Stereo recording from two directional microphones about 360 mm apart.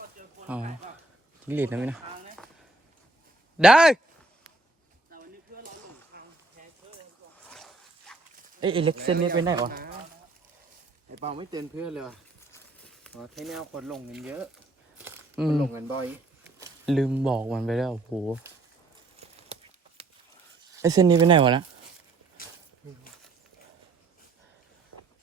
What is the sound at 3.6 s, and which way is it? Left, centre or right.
Speech, centre.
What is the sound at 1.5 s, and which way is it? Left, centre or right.
Speech, centre.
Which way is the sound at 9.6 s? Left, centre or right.
Right.